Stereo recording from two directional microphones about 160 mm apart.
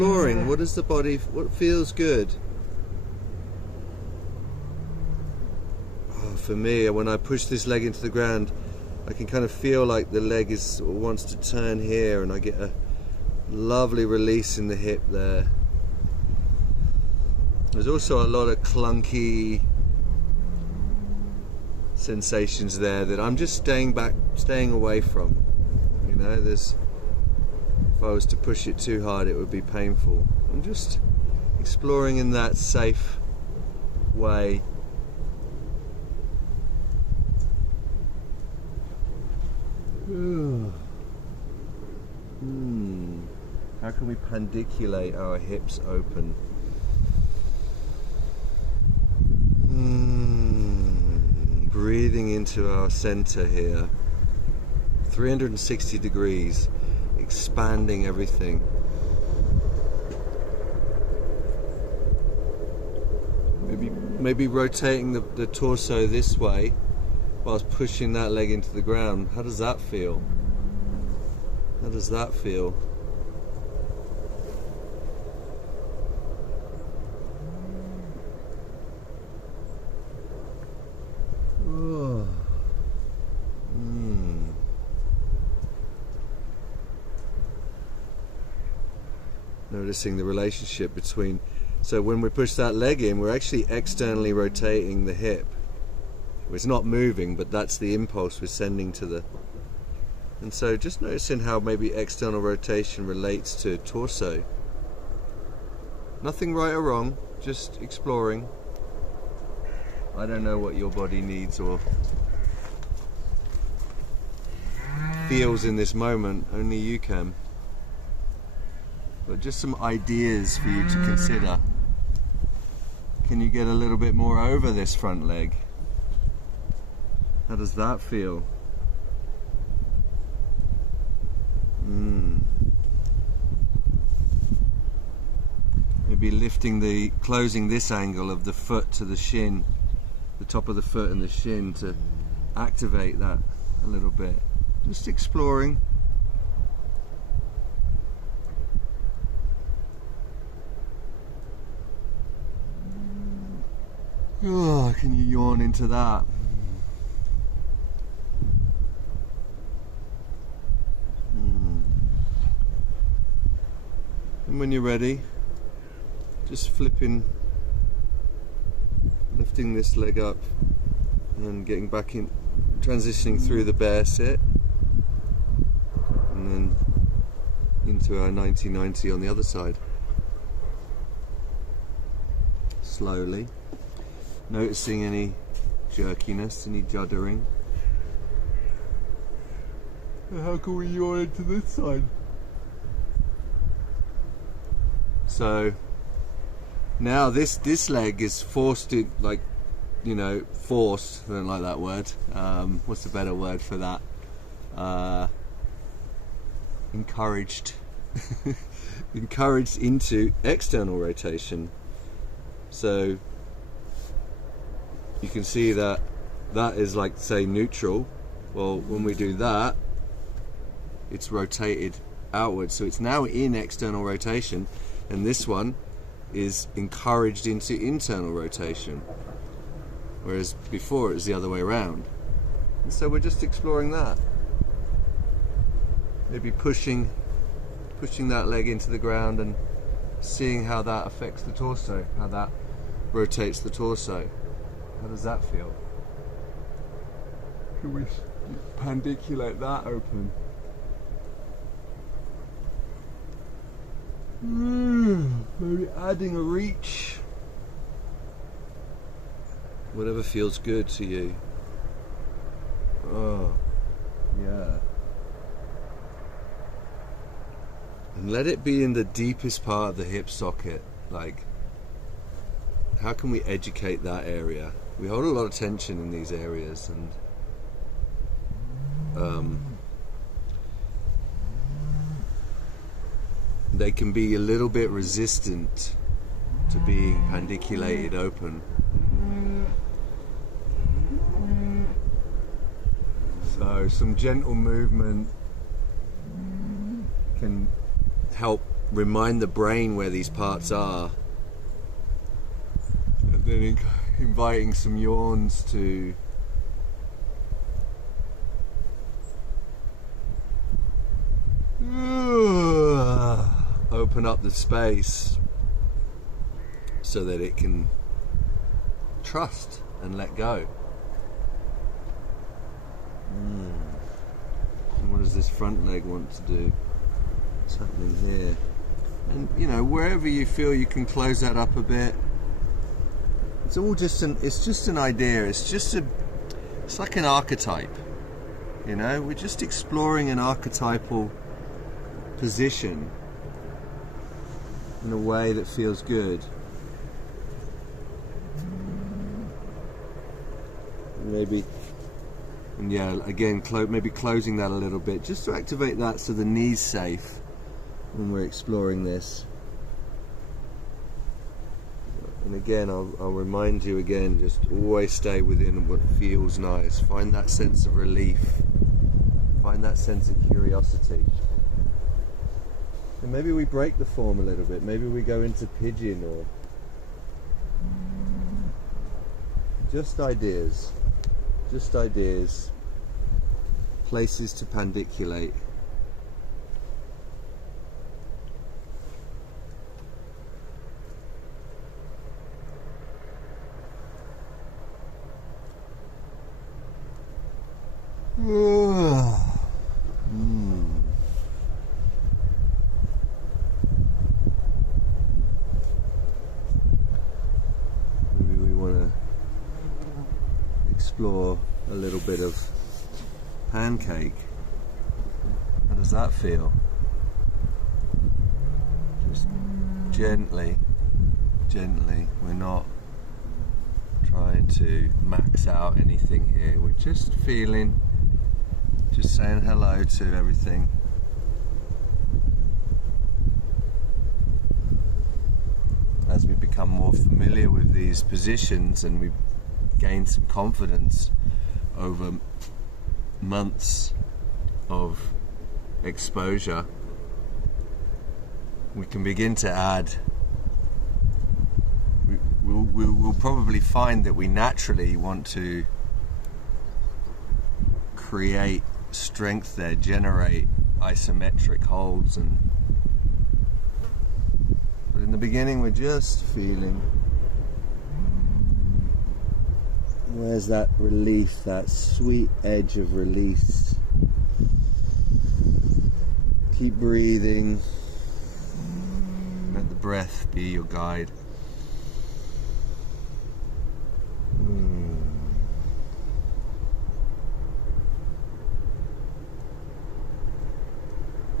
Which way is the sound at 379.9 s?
25° left (ahead or behind).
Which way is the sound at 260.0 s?
Centre (ahead or behind).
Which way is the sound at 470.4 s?
25° left (ahead or behind).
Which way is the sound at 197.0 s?
5° left (ahead or behind).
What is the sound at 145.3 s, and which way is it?
Speech, 15° right (ahead or behind).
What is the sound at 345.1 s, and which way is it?
Speech, 25° left (ahead or behind).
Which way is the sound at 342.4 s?
15° left (ahead or behind).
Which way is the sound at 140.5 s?
10° right (ahead or behind).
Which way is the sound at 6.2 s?
Centre (ahead or behind).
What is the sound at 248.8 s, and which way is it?
Speech, 10° left (ahead or behind).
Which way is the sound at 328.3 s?
25° left (ahead or behind).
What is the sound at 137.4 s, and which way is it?
Speech, 15° right (ahead or behind).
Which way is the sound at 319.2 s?
5° left (ahead or behind).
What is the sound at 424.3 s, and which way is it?
Speech, 5° right (ahead or behind).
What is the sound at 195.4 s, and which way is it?
Speech, 5° left (ahead or behind).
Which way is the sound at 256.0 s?
10° left (ahead or behind).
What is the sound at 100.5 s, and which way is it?
Speech, centre (ahead or behind).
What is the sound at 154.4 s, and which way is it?
Speech, 20° right (ahead or behind).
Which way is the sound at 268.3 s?
5° left (ahead or behind).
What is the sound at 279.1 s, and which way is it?
A man's voice, 5° left (ahead or behind).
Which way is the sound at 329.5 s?
10° left (ahead or behind).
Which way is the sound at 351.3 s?
25° left (ahead or behind).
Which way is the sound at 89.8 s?
5° left (ahead or behind).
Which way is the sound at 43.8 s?
5° right (ahead or behind).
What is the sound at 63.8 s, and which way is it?
Speech, centre (ahead or behind).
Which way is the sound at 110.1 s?
Centre (ahead or behind).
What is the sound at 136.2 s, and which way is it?
Speech, centre (ahead or behind).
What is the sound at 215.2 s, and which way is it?
Speech, 5° left (ahead or behind).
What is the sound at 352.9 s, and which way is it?
Speech, 10° left (ahead or behind).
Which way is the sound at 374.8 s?
25° left (ahead or behind).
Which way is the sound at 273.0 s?
5° left (ahead or behind).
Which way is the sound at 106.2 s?
Centre (ahead or behind).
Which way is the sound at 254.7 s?
15° left (ahead or behind).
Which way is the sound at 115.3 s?
Centre (ahead or behind).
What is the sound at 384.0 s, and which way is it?
Speech, 25° left (ahead or behind).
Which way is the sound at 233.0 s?
10° left (ahead or behind).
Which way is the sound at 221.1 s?
5° left (ahead or behind).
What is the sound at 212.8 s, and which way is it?
Speech, 5° left (ahead or behind).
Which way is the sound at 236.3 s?
10° left (ahead or behind).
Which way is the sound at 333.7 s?
25° left (ahead or behind).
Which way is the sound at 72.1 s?
Centre (ahead or behind).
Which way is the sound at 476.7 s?
25° left (ahead or behind).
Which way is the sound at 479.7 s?
Centre (ahead or behind).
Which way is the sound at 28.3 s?
Centre (ahead or behind).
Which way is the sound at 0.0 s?
5° left (ahead or behind).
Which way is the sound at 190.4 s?
10° left (ahead or behind).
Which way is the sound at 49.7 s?
Centre (ahead or behind).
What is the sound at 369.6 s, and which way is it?
Speech, 15° left (ahead or behind).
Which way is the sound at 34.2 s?
Centre (ahead or behind).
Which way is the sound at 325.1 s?
15° left (ahead or behind).